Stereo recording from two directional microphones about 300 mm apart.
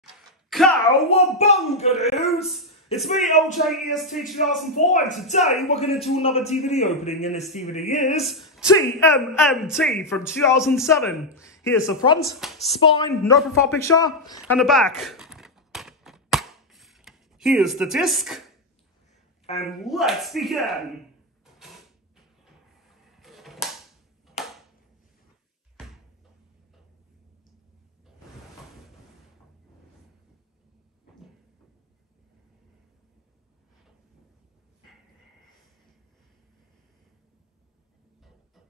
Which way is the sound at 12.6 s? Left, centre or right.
Centre.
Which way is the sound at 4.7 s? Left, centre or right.
Left.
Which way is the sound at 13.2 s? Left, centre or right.
Centre.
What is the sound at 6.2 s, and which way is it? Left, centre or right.
A man's voice, centre.